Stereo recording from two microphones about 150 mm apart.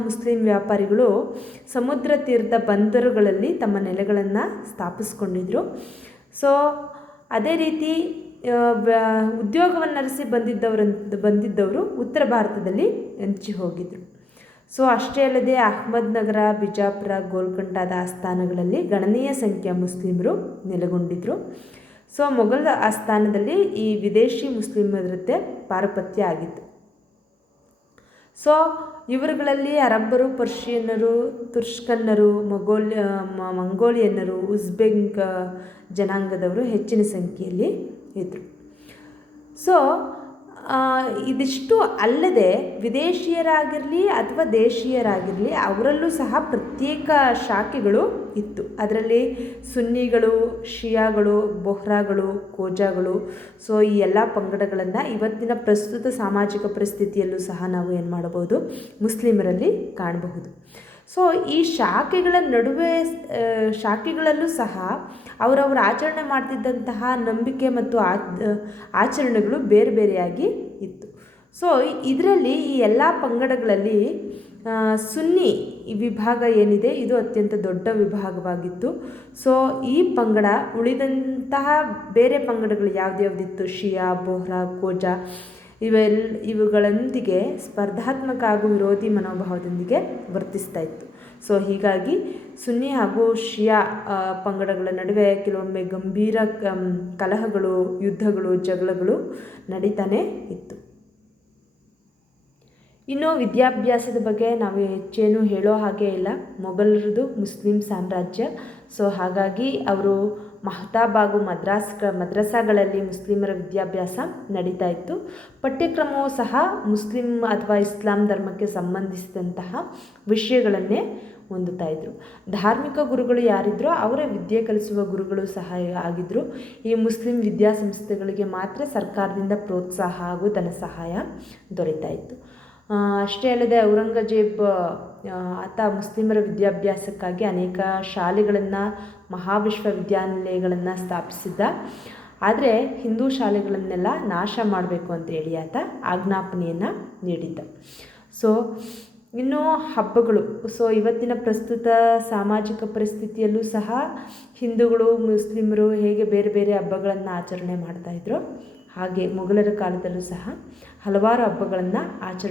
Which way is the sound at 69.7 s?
15° left (ahead or behind).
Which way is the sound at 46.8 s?
15° left (ahead or behind).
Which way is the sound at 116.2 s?
10° left (ahead or behind).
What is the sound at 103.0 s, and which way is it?
A woman's voice, 5° left (ahead or behind).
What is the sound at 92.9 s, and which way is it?
A woman's voice, 15° left (ahead or behind).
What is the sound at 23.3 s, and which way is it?
Speech, 15° left (ahead or behind).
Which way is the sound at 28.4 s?
10° left (ahead or behind).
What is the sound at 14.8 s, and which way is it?
A woman's voice, 15° left (ahead or behind).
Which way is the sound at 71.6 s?
15° left (ahead or behind).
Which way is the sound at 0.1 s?
15° left (ahead or behind).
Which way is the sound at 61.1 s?
15° left (ahead or behind).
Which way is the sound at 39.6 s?
15° left (ahead or behind).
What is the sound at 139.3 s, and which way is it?
A woman's voice, 10° left (ahead or behind).